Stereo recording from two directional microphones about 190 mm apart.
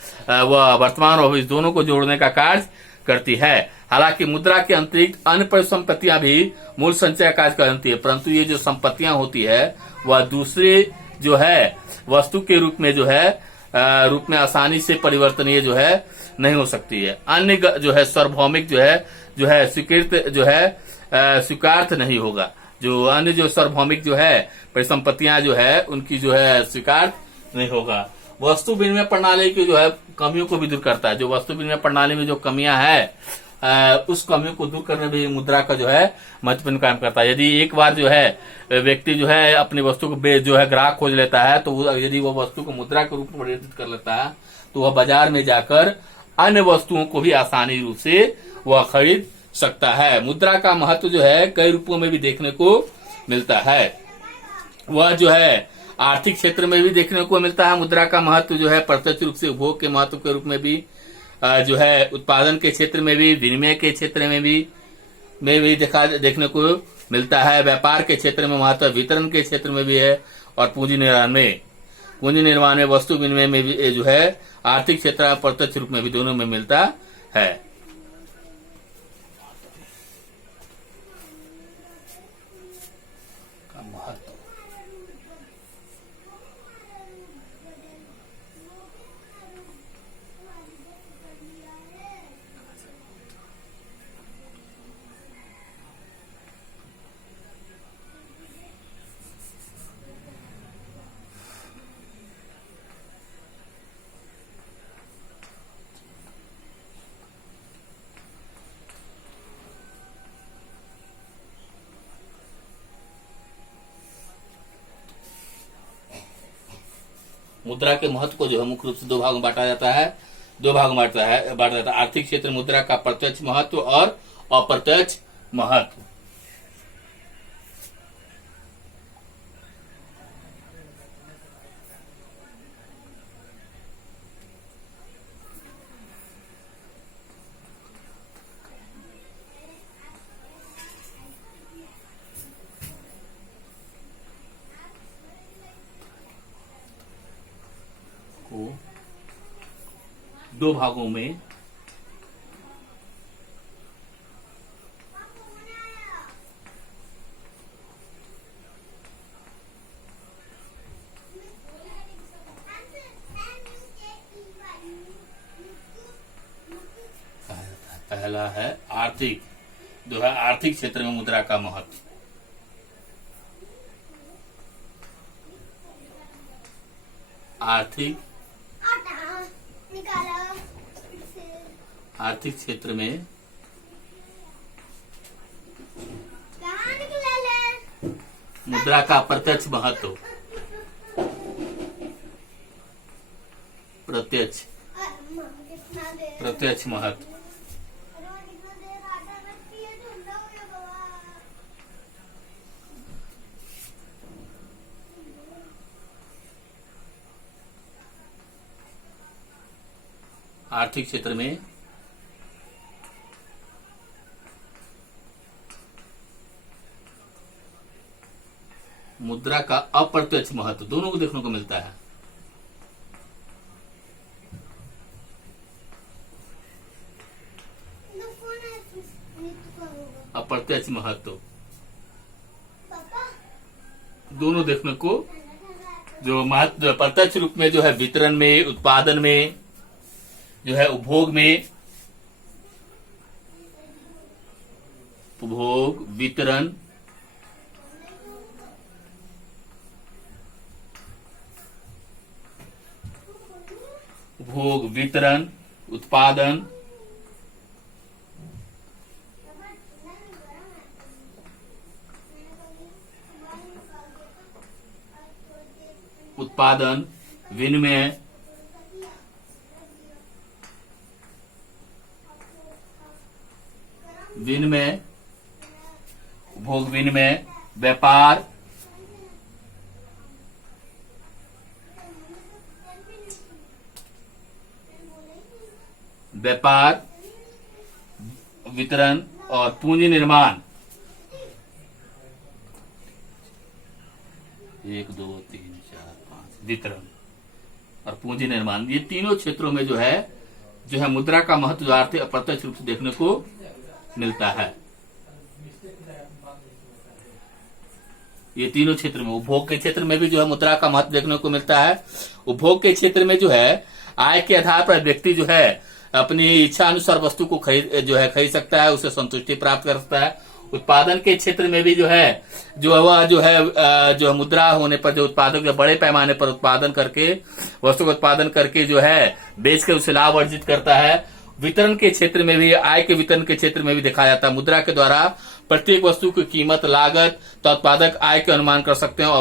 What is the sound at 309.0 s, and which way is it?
Speech, 5° right (ahead or behind).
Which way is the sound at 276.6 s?
Centre (ahead or behind).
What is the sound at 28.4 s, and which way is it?
Speech, 15° right (ahead or behind).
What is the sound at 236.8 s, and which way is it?
Speech, 20° right (ahead or behind).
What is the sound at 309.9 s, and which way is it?
Speech, 25° right (ahead or behind).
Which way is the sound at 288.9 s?
Centre (ahead or behind).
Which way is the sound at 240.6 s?
Centre (ahead or behind).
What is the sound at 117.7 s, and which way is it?
A man's voice, 30° right (ahead or behind).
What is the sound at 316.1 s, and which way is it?
Speech, 25° right (ahead or behind).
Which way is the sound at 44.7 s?
25° left (ahead or behind).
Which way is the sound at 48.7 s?
20° right (ahead or behind).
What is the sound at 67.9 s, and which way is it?
Speech, 20° right (ahead or behind).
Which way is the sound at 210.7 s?
20° right (ahead or behind).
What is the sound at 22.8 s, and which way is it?
Speech, 10° right (ahead or behind).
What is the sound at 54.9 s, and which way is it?
A man's voice, 25° right (ahead or behind).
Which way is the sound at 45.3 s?
20° left (ahead or behind).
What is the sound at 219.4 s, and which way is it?
Speech, 20° right (ahead or behind).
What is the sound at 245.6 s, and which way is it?
Speech, centre (ahead or behind).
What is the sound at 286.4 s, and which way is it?
Speech, 5° left (ahead or behind).